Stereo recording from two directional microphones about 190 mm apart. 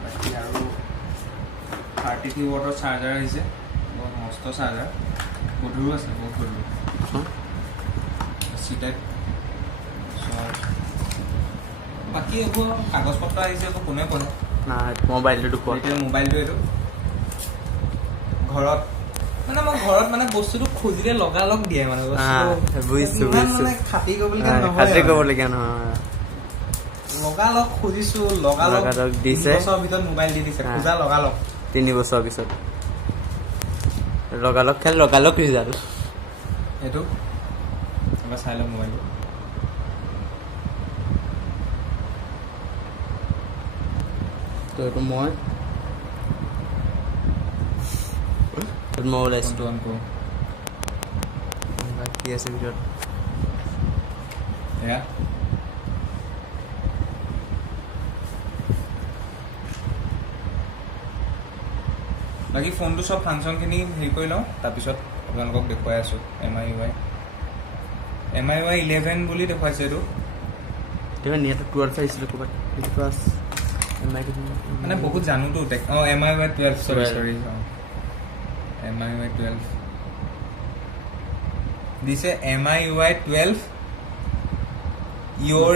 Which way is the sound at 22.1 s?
5° right (ahead or behind).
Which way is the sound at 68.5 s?
50° right (ahead or behind).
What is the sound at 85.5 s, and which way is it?
Speech, 45° right (ahead or behind).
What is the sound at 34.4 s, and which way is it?
A man's voice, 15° right (ahead or behind).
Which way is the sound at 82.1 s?
45° right (ahead or behind).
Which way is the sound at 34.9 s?
25° right (ahead or behind).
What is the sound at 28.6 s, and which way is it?
A man's voice, 15° right (ahead or behind).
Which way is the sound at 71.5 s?
15° right (ahead or behind).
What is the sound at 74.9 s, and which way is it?
Speech, 45° right (ahead or behind).